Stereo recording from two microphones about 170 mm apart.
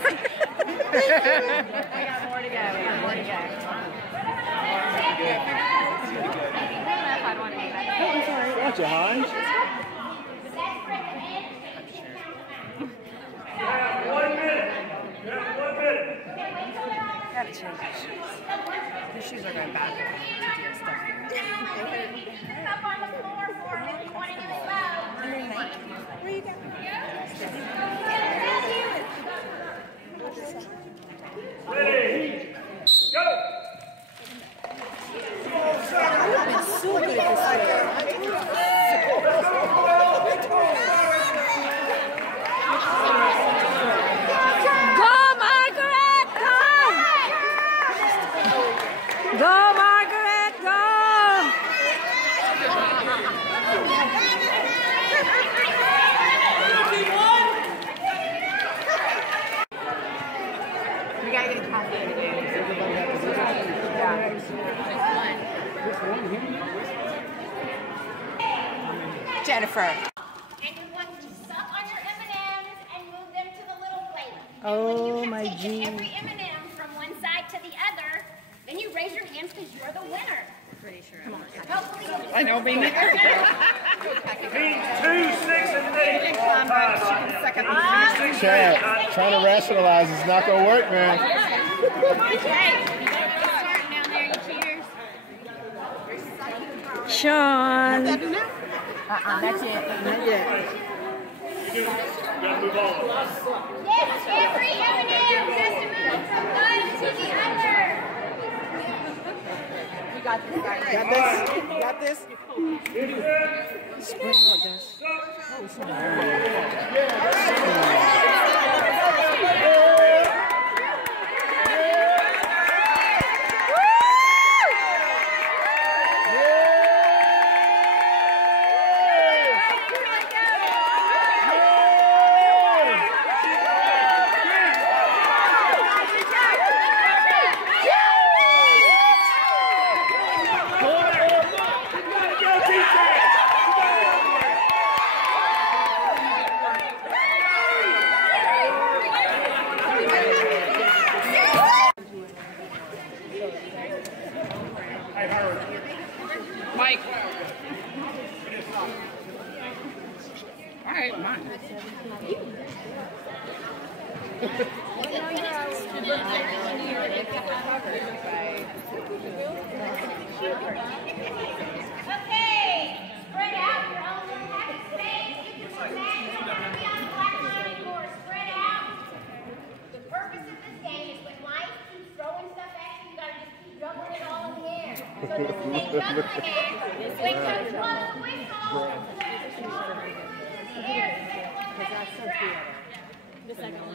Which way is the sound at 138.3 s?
50° left (ahead or behind).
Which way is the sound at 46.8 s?
10° right (ahead or behind).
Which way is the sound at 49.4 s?
15° left (ahead or behind).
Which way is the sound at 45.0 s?
5° left (ahead or behind).